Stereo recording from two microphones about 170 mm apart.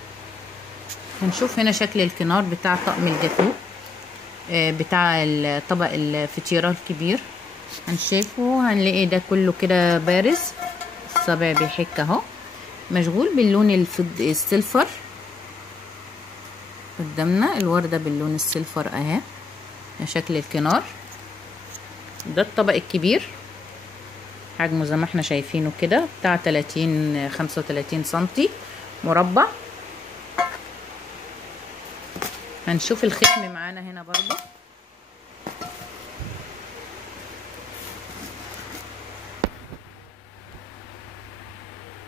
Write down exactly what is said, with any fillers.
هنشوف هنا شكل الكنار بتاع طقم الجاتوه بتاع الطبق الفطيرة الكبير. هنشوفه هنلاقي ده كله كده بارز، الصابع بيحك اهو، مشغول باللون الفض السيلفر. قدامنا الوردة باللون السيلفر اهي شكل الكنار. ده الطبق الكبير حجمه زي ما احنا شايفينه كده بتاع تلاتين خمسة وتلاتين سنتي مربع. هنشوف الختم معانا هنا برضو.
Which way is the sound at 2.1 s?
10° right (ahead or behind).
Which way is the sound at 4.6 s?
15° right (ahead or behind).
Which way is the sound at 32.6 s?
5° left (ahead or behind).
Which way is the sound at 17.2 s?
5° right (ahead or behind).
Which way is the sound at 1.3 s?
Centre (ahead or behind).